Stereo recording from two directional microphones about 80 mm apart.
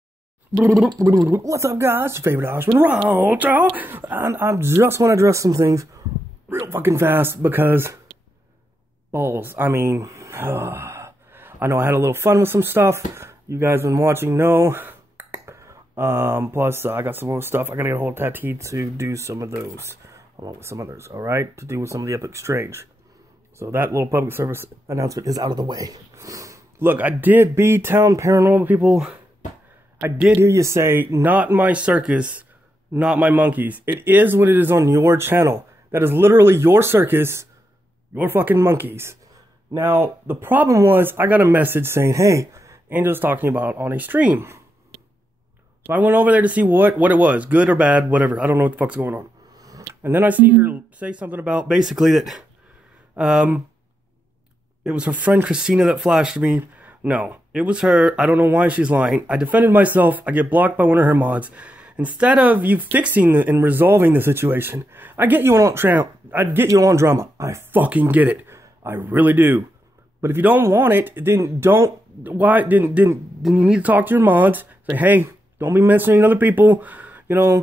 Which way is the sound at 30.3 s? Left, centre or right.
Right.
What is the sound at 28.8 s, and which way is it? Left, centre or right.
Speech, centre.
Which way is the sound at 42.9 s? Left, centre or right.
Right.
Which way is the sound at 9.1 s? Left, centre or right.
Right.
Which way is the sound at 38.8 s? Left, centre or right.
Right.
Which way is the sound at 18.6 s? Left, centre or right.
Right.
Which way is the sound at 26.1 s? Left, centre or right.
Right.